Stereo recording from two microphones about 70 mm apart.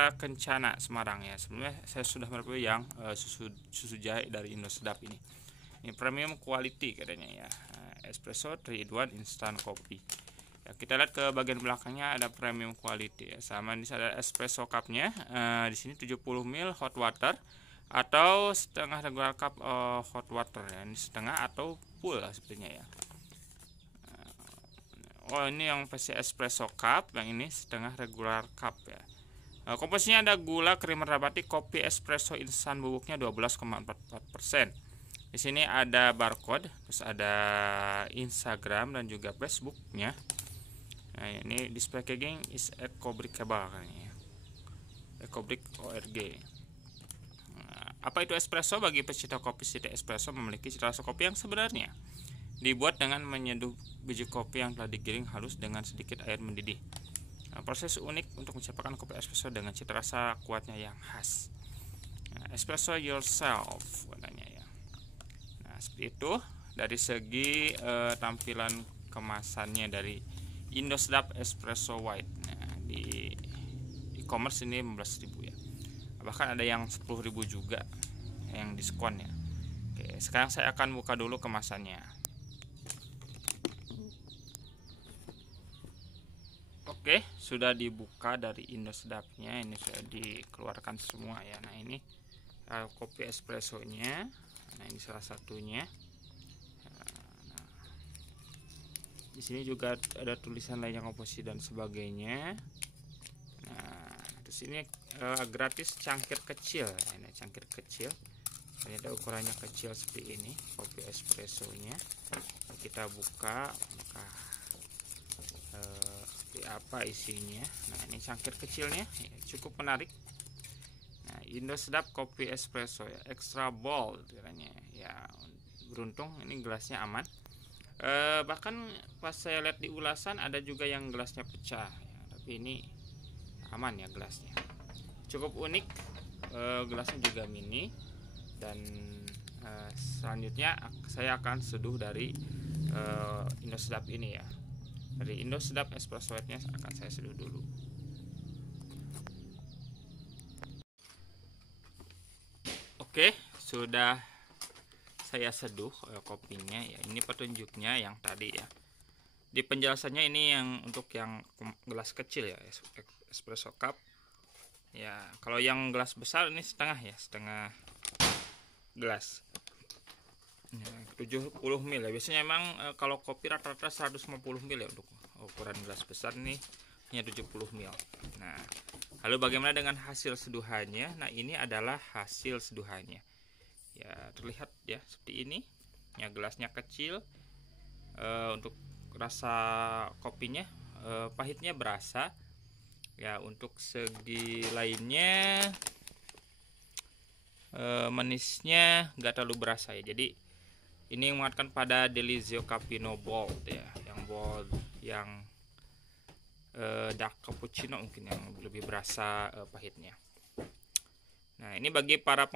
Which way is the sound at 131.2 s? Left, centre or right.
Left.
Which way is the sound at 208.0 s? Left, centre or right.
Centre.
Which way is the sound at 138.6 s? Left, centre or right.
Left.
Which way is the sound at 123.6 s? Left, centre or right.
Left.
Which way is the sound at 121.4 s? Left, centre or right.
Left.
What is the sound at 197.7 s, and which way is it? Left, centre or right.
Speech, centre.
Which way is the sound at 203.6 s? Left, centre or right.
Centre.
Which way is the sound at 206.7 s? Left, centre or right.
Centre.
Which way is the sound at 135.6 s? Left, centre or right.
Left.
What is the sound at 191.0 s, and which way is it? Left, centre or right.
Speech, left.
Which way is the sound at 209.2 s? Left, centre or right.
Left.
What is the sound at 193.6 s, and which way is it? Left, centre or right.
Speech, left.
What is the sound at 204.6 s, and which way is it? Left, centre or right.
Speech, centre.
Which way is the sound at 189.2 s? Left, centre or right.
Centre.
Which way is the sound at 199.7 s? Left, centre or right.
Left.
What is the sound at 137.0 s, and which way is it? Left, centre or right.
Speech, left.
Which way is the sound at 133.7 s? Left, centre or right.
Left.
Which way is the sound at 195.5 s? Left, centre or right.
Left.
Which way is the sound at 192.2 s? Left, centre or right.
Left.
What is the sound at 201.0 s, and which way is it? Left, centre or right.
Speech, left.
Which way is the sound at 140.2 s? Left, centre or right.
Left.